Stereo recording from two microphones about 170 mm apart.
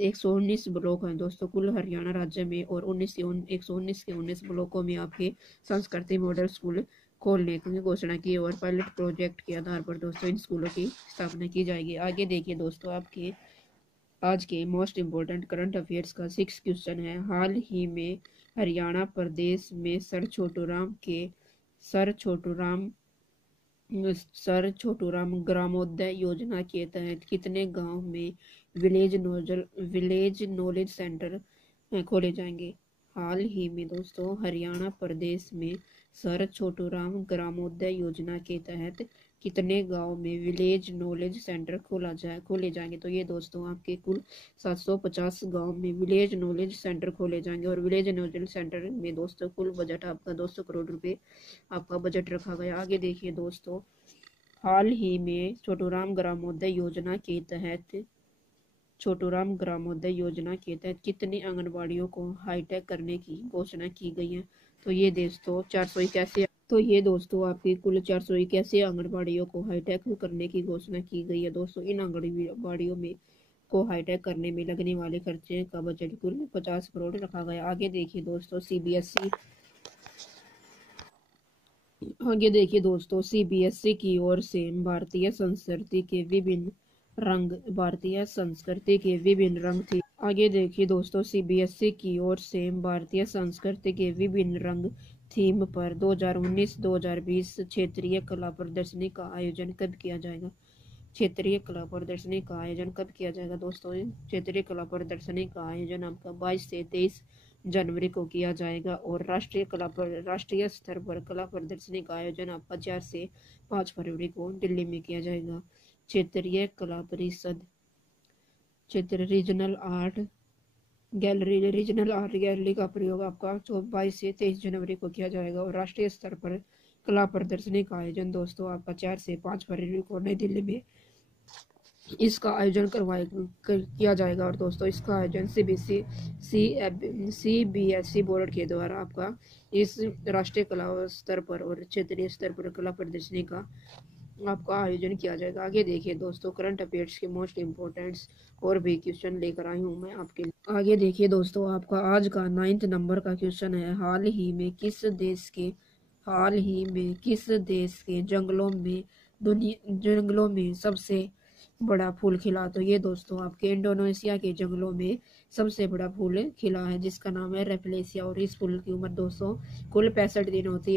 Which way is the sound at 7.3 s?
40° left (ahead or behind).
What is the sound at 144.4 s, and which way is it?
Speech, 40° left (ahead or behind).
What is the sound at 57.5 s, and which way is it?
A woman's voice, 55° left (ahead or behind).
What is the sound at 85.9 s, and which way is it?
Speech, 15° left (ahead or behind).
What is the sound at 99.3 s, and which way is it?
Speech, 55° left (ahead or behind).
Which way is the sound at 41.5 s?
55° left (ahead or behind).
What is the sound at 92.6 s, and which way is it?
Speech, 50° left (ahead or behind).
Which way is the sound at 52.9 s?
5° left (ahead or behind).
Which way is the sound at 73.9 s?
55° left (ahead or behind).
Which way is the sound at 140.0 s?
50° left (ahead or behind).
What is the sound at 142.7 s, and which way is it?
Speech, 40° left (ahead or behind).